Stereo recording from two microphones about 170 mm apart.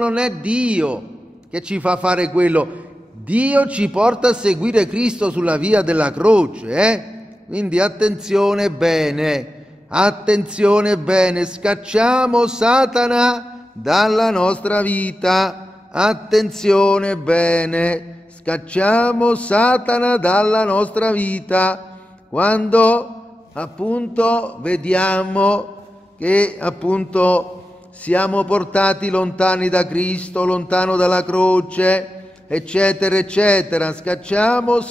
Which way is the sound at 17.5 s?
5° left (ahead or behind).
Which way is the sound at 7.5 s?
5° right (ahead or behind).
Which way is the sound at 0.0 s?
5° right (ahead or behind).